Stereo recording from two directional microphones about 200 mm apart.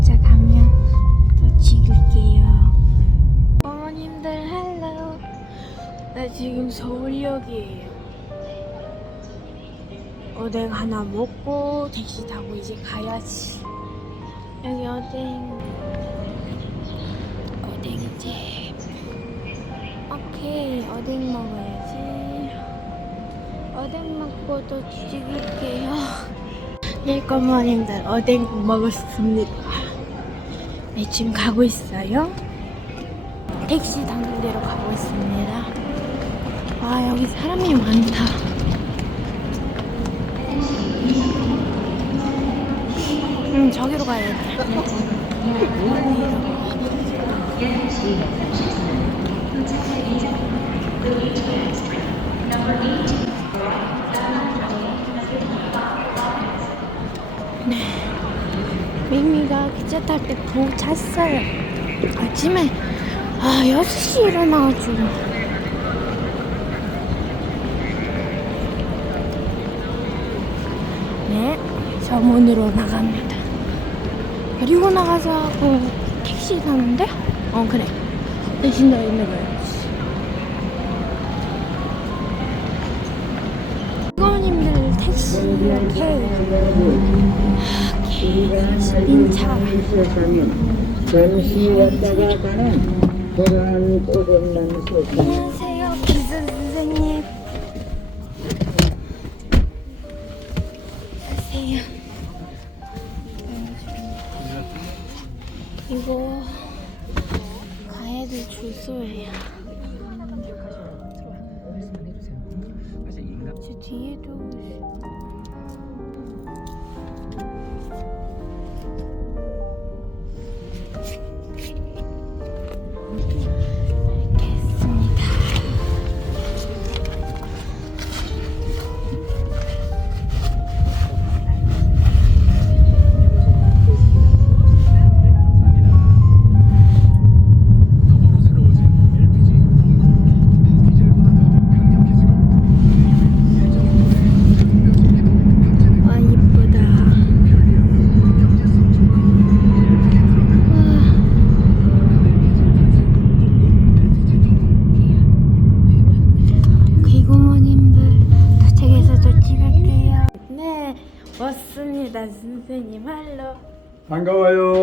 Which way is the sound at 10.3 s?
10° right (ahead or behind).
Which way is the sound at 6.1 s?
5° right (ahead or behind).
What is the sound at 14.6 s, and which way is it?
Speech, centre (ahead or behind).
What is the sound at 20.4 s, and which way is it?
Speech, 25° right (ahead or behind).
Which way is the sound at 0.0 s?
15° right (ahead or behind).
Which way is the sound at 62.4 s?
Centre (ahead or behind).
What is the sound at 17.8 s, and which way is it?
Speech, 30° right (ahead or behind).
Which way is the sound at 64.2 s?
10° right (ahead or behind).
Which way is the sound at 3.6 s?
5° right (ahead or behind).